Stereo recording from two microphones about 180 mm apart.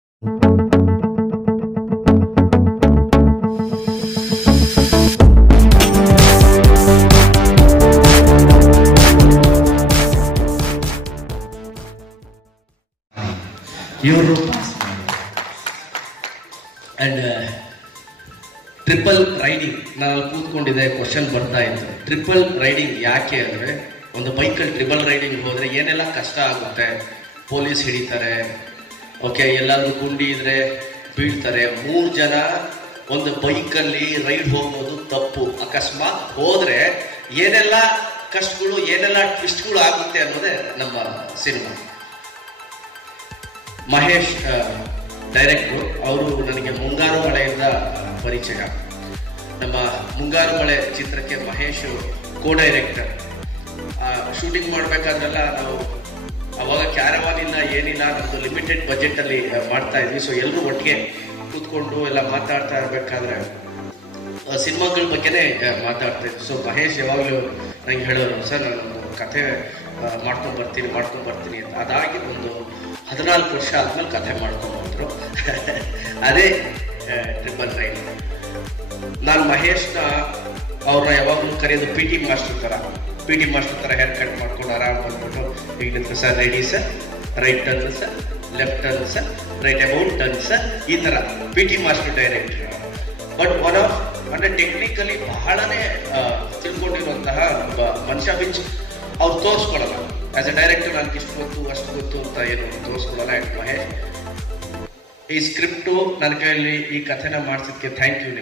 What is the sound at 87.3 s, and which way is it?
Speech, 80° left.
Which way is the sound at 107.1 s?
80° left.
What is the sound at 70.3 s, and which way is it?
A man's voice, 75° left (ahead or behind).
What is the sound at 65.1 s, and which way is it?
A man's voice, 90° left.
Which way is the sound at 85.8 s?
85° left.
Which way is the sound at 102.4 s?
80° left.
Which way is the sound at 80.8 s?
80° left.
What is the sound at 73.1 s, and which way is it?
A man's voice, 90° left.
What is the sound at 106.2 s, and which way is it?
Speech, 90° left.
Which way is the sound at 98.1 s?
85° left.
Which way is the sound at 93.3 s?
90° left.